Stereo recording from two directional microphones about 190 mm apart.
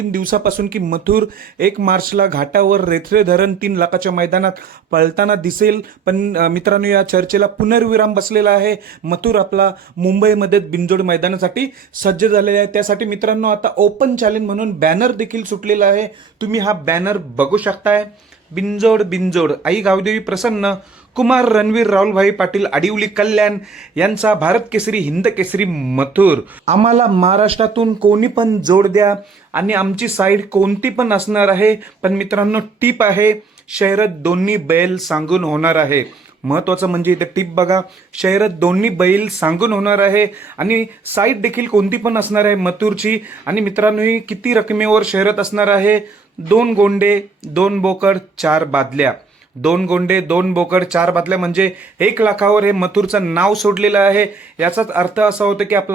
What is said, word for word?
तीन दिवसापासून की मथुर एक मार्चला घाटावर रेथरे धरण तीन लाखाच्या मैदानात पळताना दिसेल, पण मित्रांनो या चर्चेला पुनर्विराम बसलेला आहे. मथुर आपला मुंबईमध्ये बिनजोड मैदानासाठी सज्ज झालेला आहे. त्यासाठी मित्रांनो आता ओपन चॅलेंज म्हणून बॅनर देखील सुटलेला आहे. तुम्ही हा बॅनर बघू शकताय. बिनजोड बिनजोड आई गावदेवी प्रसन्न, कुमार रणवीर राहुलभाई पाटील आडिवली कल्याण यांचा भारत केसरी हिंद केसरी मथुर. आम्हाला महाराष्ट्रातून कोणी पण जोड द्या आणि आमची साईड कोणती पण असणार आहे, पण मित्रांनो टीप आहे, शर्यत दोन्ही बैल सांगून होणार आहे. महत्वाचं म्हणजे इथे टिप बघा, शर्यत दोन्ही बैल सांगून होणार आहे आणि साईड देखील कोणती पण असणार आहे मथुरची. आणि मित्रांनो ही किती रकमेवर शर्यत असणार आहे? दोन गोंडे दोन बोकड चार बादल्या. दोन गोंडे दोन बोकड चार बादल्या म्हणजे एक लाखावर हे मथुरचं नाव सोडलेलं आहे. याचाच अर्थ असा होतो की आपला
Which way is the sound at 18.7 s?
Centre (ahead or behind).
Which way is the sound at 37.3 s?
15° right (ahead or behind).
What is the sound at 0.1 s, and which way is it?
Speech, 45° right (ahead or behind).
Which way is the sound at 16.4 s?
20° right (ahead or behind).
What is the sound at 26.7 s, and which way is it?
Speech, 35° right (ahead or behind).